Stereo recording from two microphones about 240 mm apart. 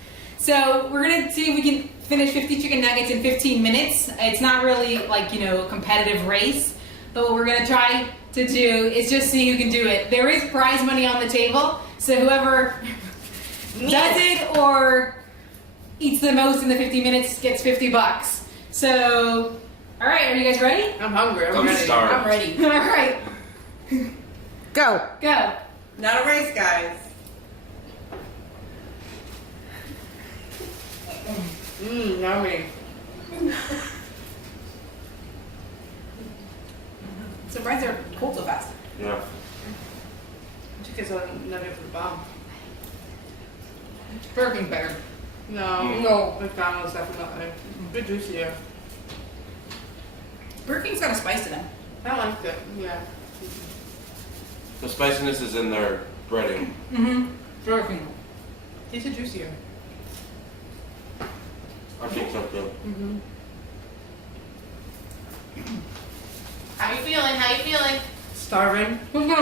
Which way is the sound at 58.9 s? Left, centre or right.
Centre.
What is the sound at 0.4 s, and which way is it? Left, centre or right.
A woman's voice, centre.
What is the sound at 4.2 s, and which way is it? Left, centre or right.
A woman's voice, centre.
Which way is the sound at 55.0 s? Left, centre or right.
Centre.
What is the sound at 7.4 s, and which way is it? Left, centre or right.
A woman's voice, centre.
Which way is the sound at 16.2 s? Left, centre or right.
Centre.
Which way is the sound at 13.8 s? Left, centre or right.
Centre.